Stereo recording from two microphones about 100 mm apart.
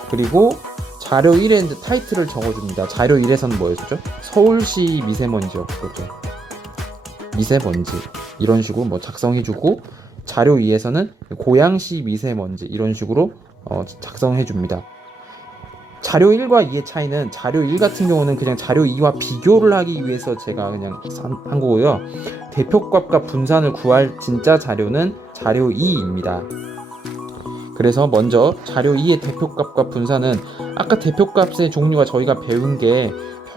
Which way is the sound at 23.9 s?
30° right (ahead or behind).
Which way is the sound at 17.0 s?
35° right (ahead or behind).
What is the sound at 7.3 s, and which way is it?
Speech, 45° right (ahead or behind).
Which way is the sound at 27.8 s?
45° right (ahead or behind).